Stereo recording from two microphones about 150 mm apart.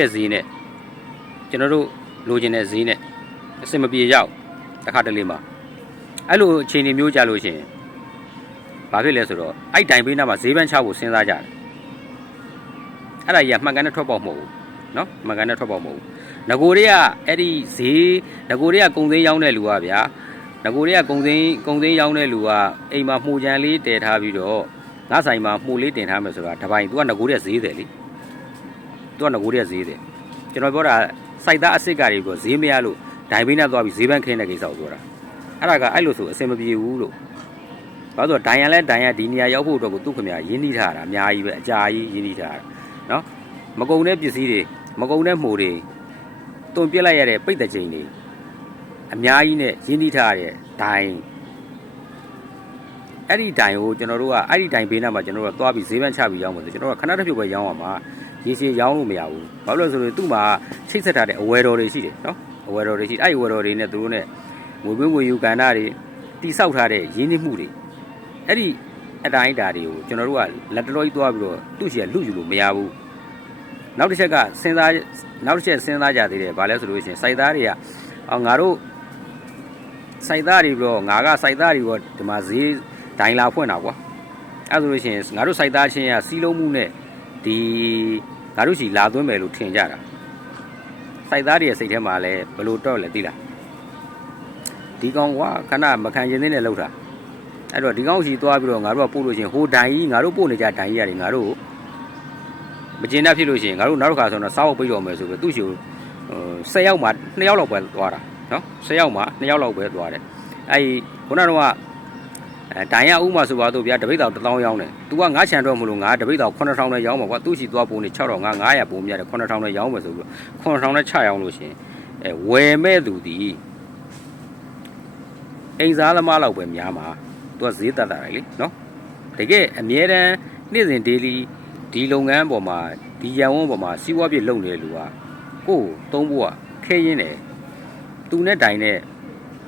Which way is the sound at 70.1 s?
15° right (ahead or behind).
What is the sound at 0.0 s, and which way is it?
Speech, 10° right (ahead or behind).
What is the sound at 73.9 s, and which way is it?
Speech, 15° right (ahead or behind).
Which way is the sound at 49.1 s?
15° right (ahead or behind).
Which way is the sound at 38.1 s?
15° right (ahead or behind).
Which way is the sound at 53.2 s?
15° right (ahead or behind).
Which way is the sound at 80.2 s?
15° right (ahead or behind).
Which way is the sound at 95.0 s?
15° right (ahead or behind).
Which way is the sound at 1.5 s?
10° right (ahead or behind).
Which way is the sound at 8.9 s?
10° right (ahead or behind).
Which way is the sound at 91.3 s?
15° right (ahead or behind).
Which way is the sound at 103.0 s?
10° right (ahead or behind).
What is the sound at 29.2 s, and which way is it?
Speech, 15° right (ahead or behind).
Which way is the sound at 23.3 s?
15° right (ahead or behind).